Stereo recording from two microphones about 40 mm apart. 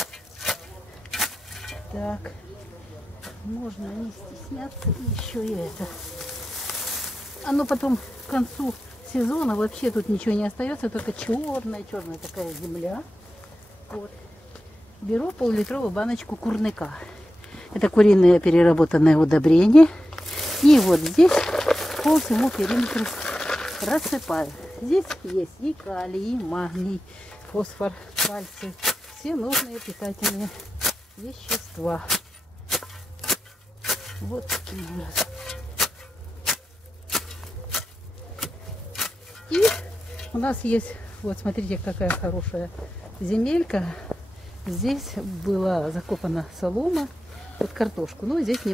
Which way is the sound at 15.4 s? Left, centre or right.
Centre.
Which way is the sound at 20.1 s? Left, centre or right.
Centre.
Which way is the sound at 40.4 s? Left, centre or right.
Left.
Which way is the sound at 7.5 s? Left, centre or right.
Centre.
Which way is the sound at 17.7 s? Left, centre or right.
Left.